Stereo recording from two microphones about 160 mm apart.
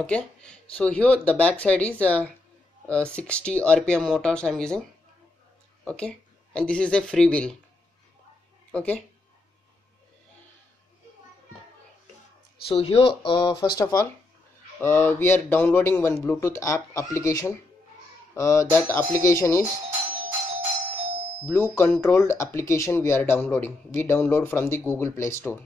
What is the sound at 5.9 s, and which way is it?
Speech, 5° left (ahead or behind).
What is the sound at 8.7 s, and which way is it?
Speech, 10° left (ahead or behind).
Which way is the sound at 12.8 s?
35° left (ahead or behind).